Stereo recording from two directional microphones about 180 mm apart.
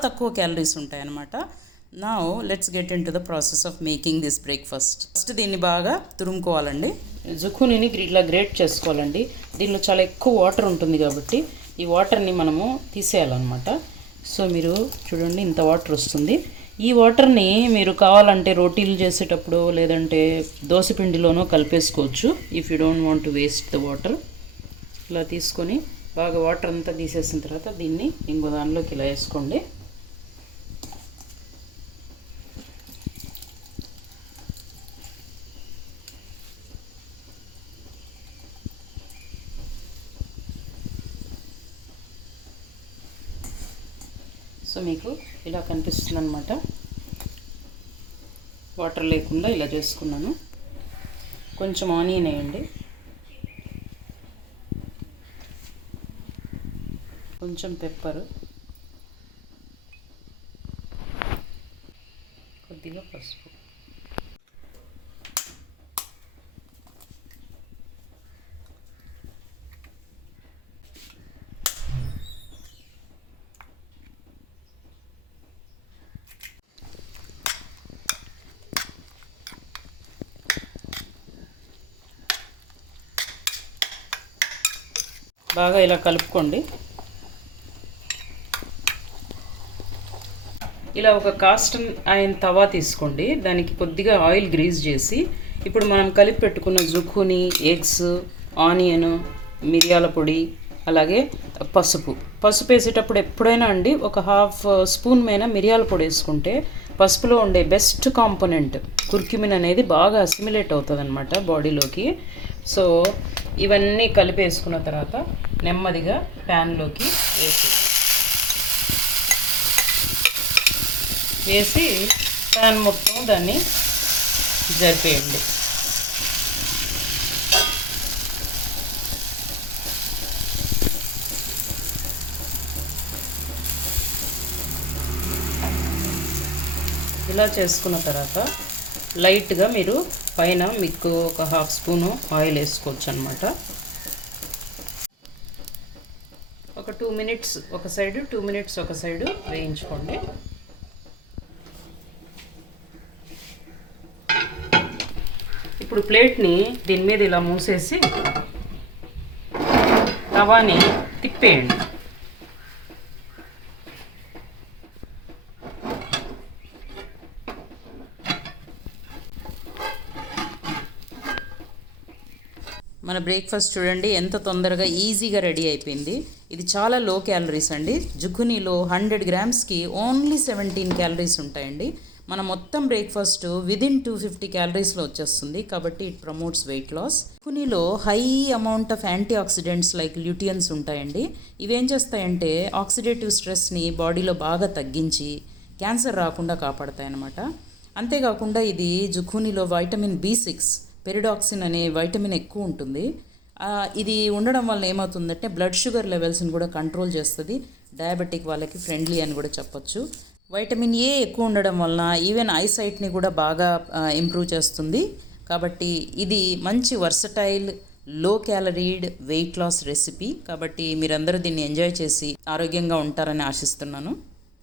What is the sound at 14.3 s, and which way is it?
A woman's voice, 50° right (ahead or behind).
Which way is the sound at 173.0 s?
20° right (ahead or behind).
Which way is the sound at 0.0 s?
15° right (ahead or behind).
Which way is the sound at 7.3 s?
45° right (ahead or behind).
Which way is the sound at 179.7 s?
20° right (ahead or behind).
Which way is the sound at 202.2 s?
20° right (ahead or behind).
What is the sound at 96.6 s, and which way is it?
Speech, 30° left (ahead or behind).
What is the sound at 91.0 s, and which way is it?
Speech, 40° left (ahead or behind).